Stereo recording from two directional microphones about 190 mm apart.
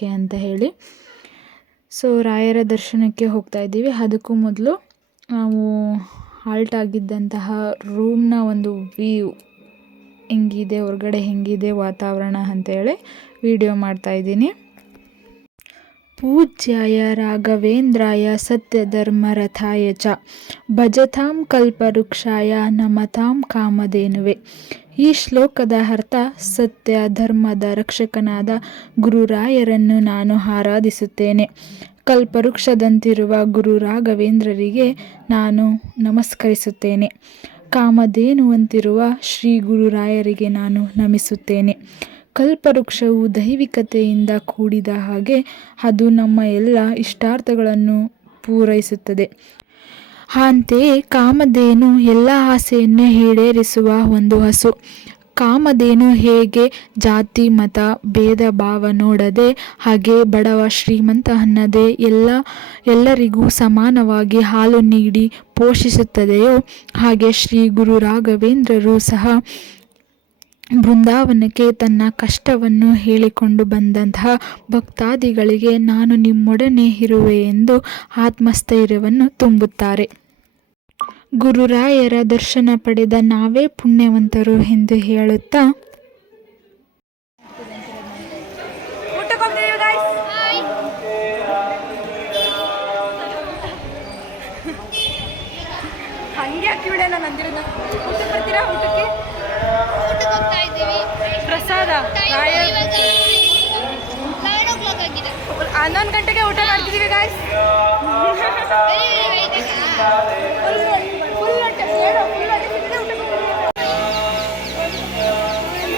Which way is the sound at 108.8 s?
35° left (ahead or behind).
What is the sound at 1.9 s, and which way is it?
A woman's voice, 35° right (ahead or behind).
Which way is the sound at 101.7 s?
10° left (ahead or behind).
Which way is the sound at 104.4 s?
35° left (ahead or behind).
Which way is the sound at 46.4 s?
45° right (ahead or behind).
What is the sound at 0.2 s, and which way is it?
Speech, 25° right (ahead or behind).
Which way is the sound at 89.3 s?
15° left (ahead or behind).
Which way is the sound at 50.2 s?
55° right (ahead or behind).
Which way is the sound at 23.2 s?
35° right (ahead or behind).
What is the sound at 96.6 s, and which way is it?
A woman's voice, 10° left (ahead or behind).